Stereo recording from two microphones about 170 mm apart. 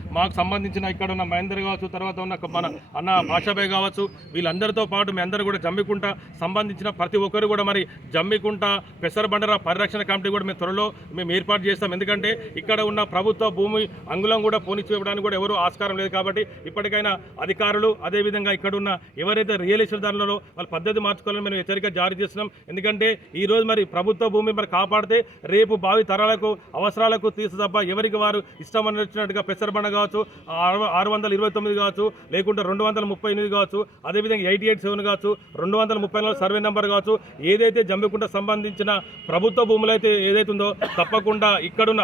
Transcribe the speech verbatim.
మాకు సంబంధించిన ఇక్కడ ఉన్న మహేందర్ కావచ్చు, తర్వాత ఉన్న మన అన్న భాషాబాయ్ కావచ్చు, వీళ్ళందరితో పాటు మీ అందరూ కూడా జమ్మికుంట సంబంధించిన ప్రతి ఒక్కరు కూడా మరి జమ్మికుంట పెసరబండర పరిరక్షణ కమిటీ కూడా మేము త్వరలో మేము ఏర్పాటు చేస్తాం. ఎందుకంటే ఇక్కడ ఉన్న ప్రభుత్వ భూమి అంగుళం కూడా పోనిచ్చి ఇవ్వడానికి కూడా ఎవరు ఆస్కారం లేదు. కాబట్టి ఇప్పటికైనా అధికారులు అదేవిధంగా ఇక్కడ ఉన్న ఎవరైతే రియల్ ఎస్టేట్ దానిలో వాళ్ళ పద్ధతి మార్చుకోవాలని మేము హెచ్చరిక జారీ చేస్తున్నాం. ఎందుకంటే ఈరోజు మరి ప్రభుత్వ భూమి మరి కాపాడితే రేపు భావి తరాలకు అవసరాలకు తీసు తప్ప ఎవరికి వారు ఇష్టం వచ్చినట్టుగా పెసరబండ కావచ్చు, ఆరు వందల ఇరవై తొమ్మిది కావచ్చు, లేకుంటే రెండు వందల ముప్పై ఎనిమిది కావచ్చు, అదేవిధంగా ఎయిటీ ఎయిట్ సెవెన్ కావచ్చు, రెండు వందల ముప్పై నాలుగు సర్వే నెంబర్ కావచ్చు, ఏదైతే జమ్మికుంట సంబంధించిన ప్రభుత్వ భూములు అయితే ఏదైతే ఉందో తప్పకుండా ఇక్కడున్న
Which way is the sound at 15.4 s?
15° left (ahead or behind).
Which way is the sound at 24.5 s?
20° left (ahead or behind).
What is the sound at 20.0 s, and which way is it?
A man's voice, 20° left (ahead or behind).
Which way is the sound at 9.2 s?
Centre (ahead or behind).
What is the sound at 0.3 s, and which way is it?
A man's voice, 15° left (ahead or behind).